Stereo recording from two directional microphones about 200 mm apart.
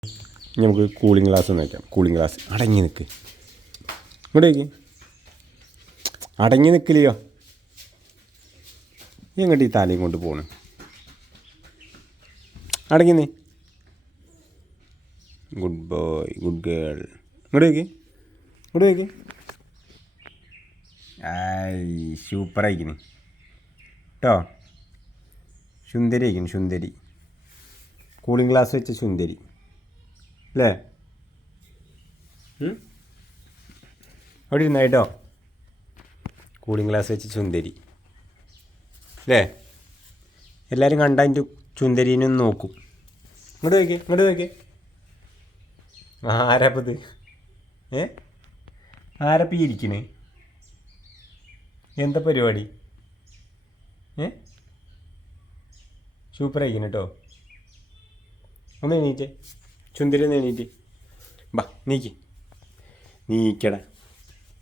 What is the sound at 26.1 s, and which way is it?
Speech, 15° left (ahead or behind).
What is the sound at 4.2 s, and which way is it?
Speech, 20° right (ahead or behind).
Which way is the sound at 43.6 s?
20° left (ahead or behind).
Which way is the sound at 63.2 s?
5° left (ahead or behind).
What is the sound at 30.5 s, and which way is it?
Speech, 15° left (ahead or behind).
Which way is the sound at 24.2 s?
10° left (ahead or behind).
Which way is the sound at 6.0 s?
25° right (ahead or behind).